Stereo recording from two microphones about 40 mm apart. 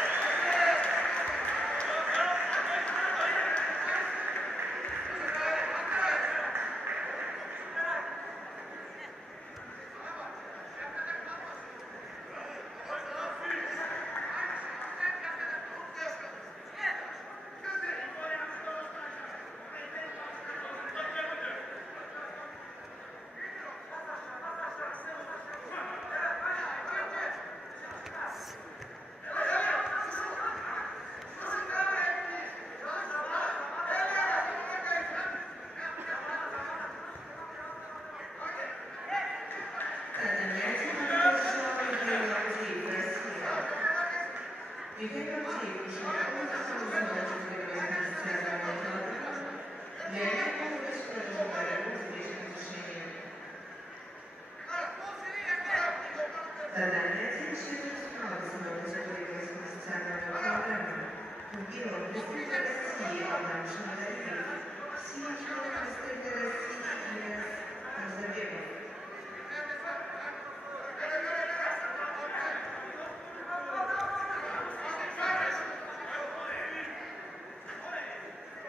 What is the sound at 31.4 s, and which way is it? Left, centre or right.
Crowd, left.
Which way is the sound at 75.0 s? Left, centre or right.
Centre.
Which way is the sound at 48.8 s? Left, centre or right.
Centre.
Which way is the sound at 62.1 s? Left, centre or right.
Centre.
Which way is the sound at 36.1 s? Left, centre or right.
Centre.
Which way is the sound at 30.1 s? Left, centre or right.
Left.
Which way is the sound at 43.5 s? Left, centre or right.
Centre.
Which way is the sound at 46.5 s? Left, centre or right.
Centre.